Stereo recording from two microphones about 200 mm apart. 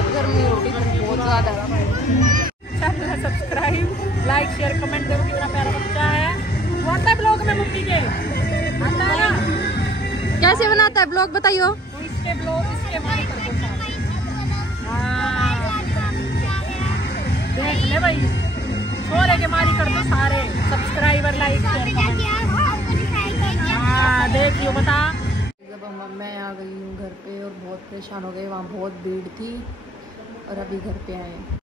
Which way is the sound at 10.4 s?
20° left (ahead or behind).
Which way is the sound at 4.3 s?
30° left (ahead or behind).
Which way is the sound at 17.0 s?
55° left (ahead or behind).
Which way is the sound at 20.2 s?
25° left (ahead or behind).